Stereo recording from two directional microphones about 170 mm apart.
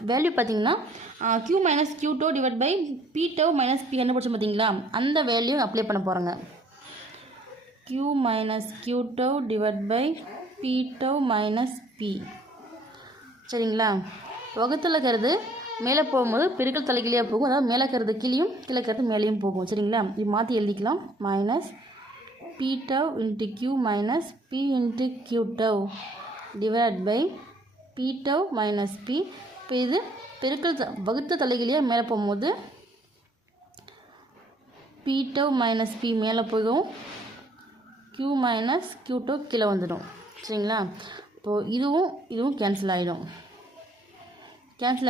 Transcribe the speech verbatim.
Value பார்த்தீங்கன்னா q minus q to divide by p to minus p கண்டுபிடிச்சோம் பார்த்தீங்களா, அந்த வேல்யூ அப்ளை பண்ண போகிறோங்க. q minus q to divide by p to minus p. சரிங்களா, வகுத்தில் இருக்கிறது மேலே போகும்போது பெருக்கல் தலைகீழியாக போகும், அதாவது மேலே இருக்கிறது கீழேயும் கீழே இருக்கிறது மேலேயும் போகும். சரிங்களா, இது மாற்றி எழுதிக்கலாம். Minus p tau into q minus p into q tau divide by p tau minus p. இப்போ இது பெருக்கல் வகுத்த தலைகீழியாக மேலே போகும்போது p டவ் மைனஸ் p மேலே போகும், q மைனஸ் q டவ் கீழே வந்துடும். சரிங்களா, இப்போது இதுவும் இதுவும் கேன்சல் ஆகிடும். கேன்சல்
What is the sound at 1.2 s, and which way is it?
A woman's voice, 50° right (ahead or behind).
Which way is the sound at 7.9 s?
35° right (ahead or behind).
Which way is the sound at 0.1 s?
15° right (ahead or behind).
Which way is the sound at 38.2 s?
30° right (ahead or behind).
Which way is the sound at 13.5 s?
25° right (ahead or behind).